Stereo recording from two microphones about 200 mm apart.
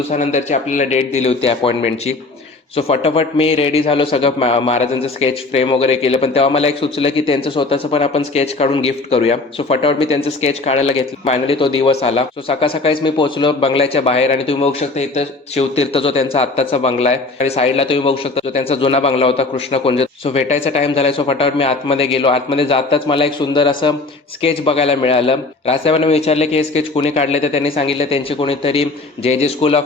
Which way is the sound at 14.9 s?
35° left (ahead or behind).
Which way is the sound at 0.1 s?
35° left (ahead or behind).